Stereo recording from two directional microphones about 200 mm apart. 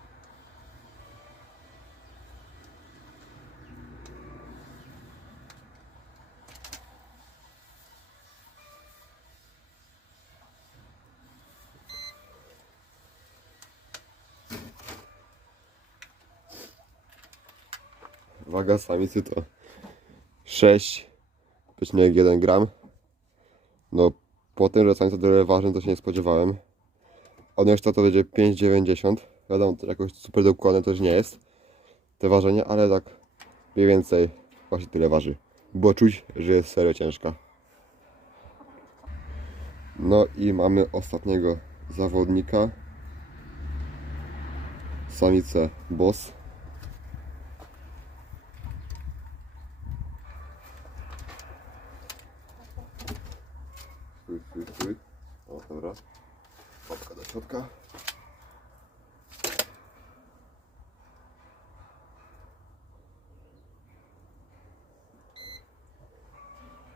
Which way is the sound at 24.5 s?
30° right (ahead or behind).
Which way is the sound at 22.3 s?
25° right (ahead or behind).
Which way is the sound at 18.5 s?
30° right (ahead or behind).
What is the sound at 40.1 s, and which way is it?
Speech, 30° right (ahead or behind).